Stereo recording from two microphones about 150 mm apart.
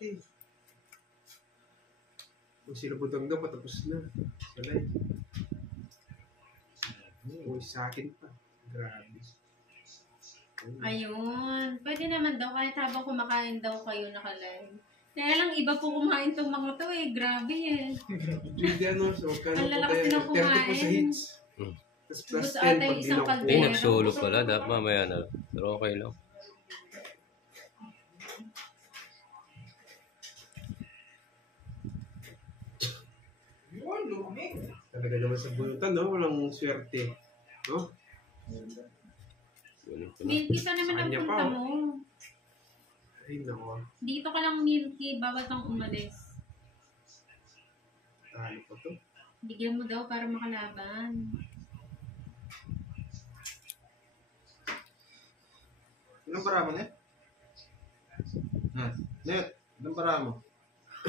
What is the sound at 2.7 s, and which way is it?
Speech, 40° right (ahead or behind).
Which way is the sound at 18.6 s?
40° right (ahead or behind).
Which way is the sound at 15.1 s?
45° right (ahead or behind).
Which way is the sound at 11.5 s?
45° right (ahead or behind).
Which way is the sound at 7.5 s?
35° right (ahead or behind).